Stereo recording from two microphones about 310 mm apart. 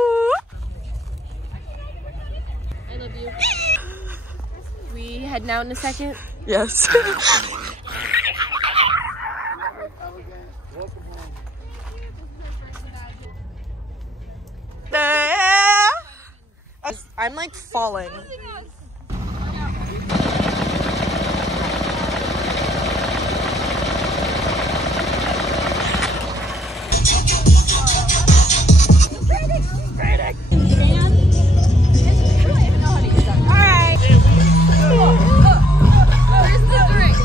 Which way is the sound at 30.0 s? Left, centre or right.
Right.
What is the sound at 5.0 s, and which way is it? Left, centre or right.
Speech, centre.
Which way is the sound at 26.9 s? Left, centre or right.
Left.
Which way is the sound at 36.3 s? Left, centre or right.
Right.